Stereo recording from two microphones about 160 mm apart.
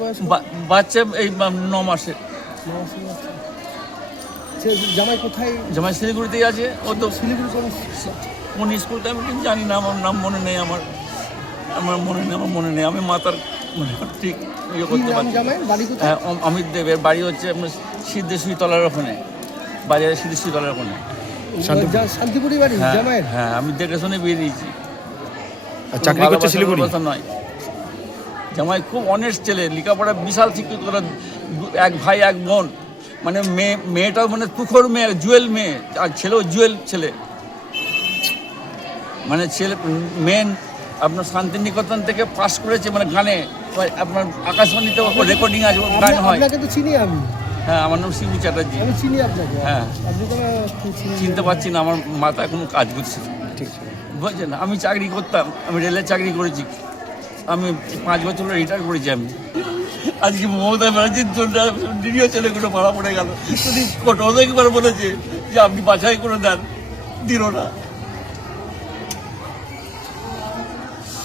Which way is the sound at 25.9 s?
5° right (ahead or behind).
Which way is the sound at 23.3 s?
Centre (ahead or behind).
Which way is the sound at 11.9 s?
10° right (ahead or behind).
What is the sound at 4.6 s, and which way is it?
Speech, 65° left (ahead or behind).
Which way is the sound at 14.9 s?
75° left (ahead or behind).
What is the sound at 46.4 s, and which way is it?
Speech, 70° left (ahead or behind).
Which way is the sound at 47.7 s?
Centre (ahead or behind).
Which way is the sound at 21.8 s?
75° left (ahead or behind).